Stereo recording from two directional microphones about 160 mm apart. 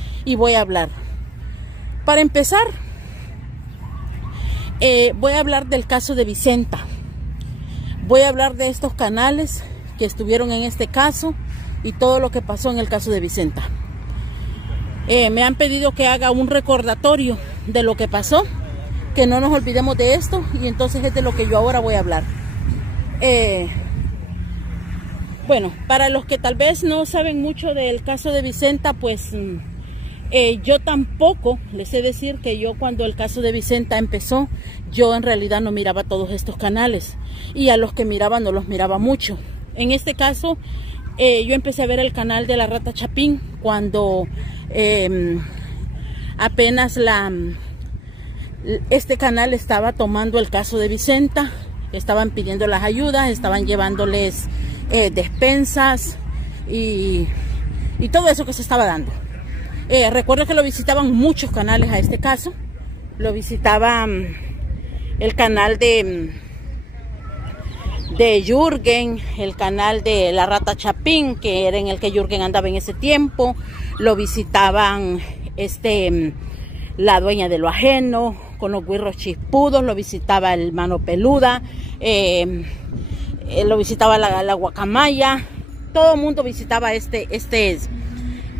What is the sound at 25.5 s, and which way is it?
Speech, 35° right (ahead or behind).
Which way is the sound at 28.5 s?
30° right (ahead or behind).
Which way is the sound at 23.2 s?
20° right (ahead or behind).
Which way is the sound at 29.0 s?
45° right (ahead or behind).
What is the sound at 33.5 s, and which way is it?
A woman's voice, 30° right (ahead or behind).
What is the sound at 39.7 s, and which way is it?
Speech, 40° right (ahead or behind).